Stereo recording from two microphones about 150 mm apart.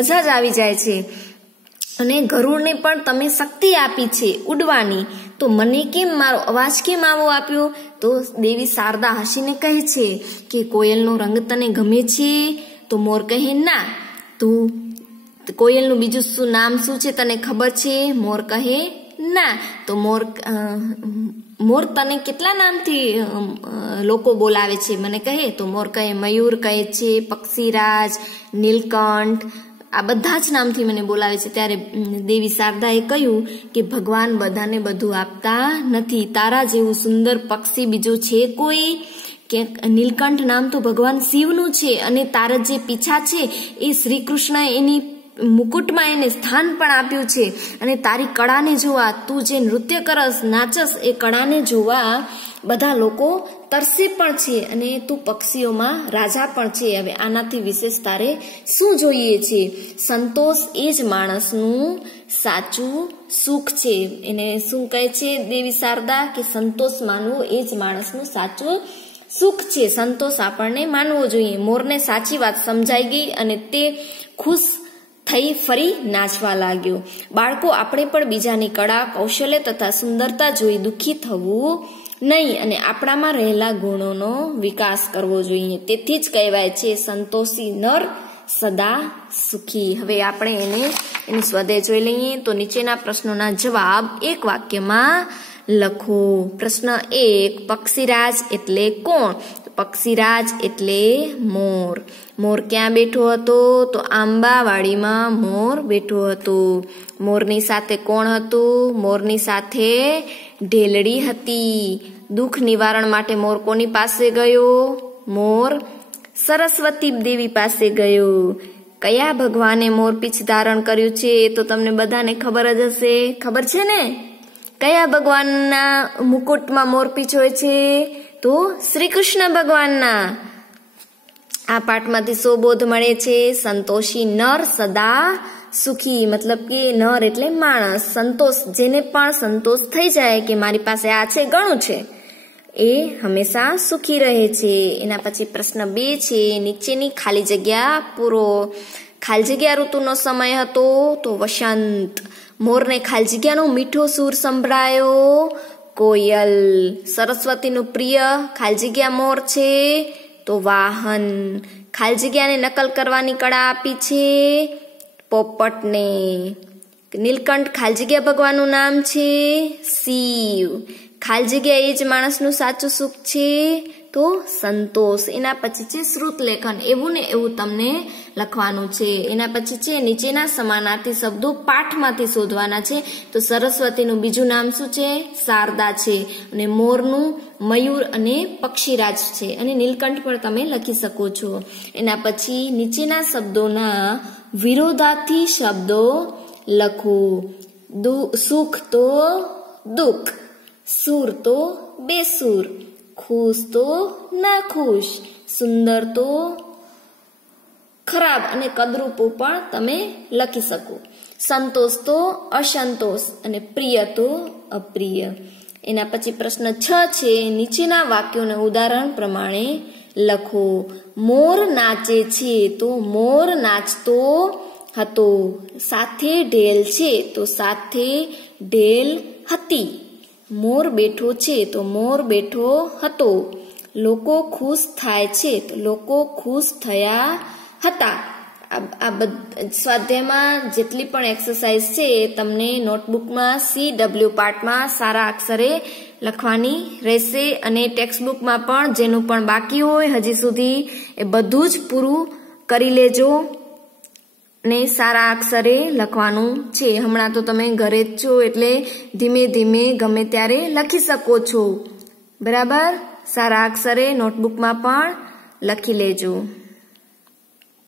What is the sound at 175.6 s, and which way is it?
A woman's voice, 15° left (ahead or behind).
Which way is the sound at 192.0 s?
35° left (ahead or behind).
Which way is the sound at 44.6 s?
35° left (ahead or behind).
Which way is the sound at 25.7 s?
25° left (ahead or behind).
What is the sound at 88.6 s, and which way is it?
A woman's voice, 40° left (ahead or behind).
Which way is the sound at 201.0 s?
35° left (ahead or behind).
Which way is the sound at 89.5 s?
25° left (ahead or behind).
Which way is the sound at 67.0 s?
40° left (ahead or behind).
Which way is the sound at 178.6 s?
25° left (ahead or behind).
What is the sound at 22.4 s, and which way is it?
A woman's voice, 40° left (ahead or behind).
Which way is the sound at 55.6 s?
45° left (ahead or behind).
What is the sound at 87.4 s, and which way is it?
A woman's voice, 55° left (ahead or behind).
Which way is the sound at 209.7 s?
35° left (ahead or behind).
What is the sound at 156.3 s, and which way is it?
A woman's voice, 5° left (ahead or behind).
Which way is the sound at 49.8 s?
30° left (ahead or behind).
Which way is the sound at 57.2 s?
40° left (ahead or behind).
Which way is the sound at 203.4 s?
35° left (ahead or behind).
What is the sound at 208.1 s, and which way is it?
A woman's voice, 35° left (ahead or behind).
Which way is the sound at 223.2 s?
30° left (ahead or behind).